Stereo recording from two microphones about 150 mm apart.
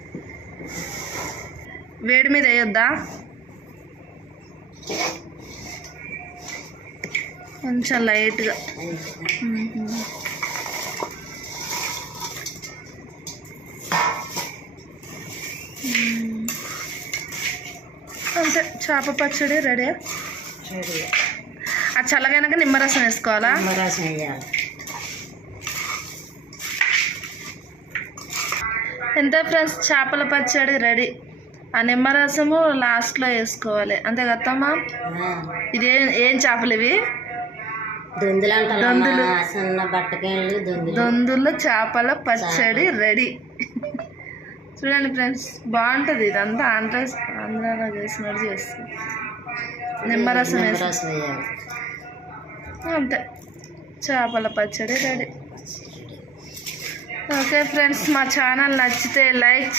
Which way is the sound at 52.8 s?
15° left (ahead or behind).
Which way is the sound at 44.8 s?
15° left (ahead or behind).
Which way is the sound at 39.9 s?
30° right (ahead or behind).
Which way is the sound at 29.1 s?
10° left (ahead or behind).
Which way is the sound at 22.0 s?
5° left (ahead or behind).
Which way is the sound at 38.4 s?
25° right (ahead or behind).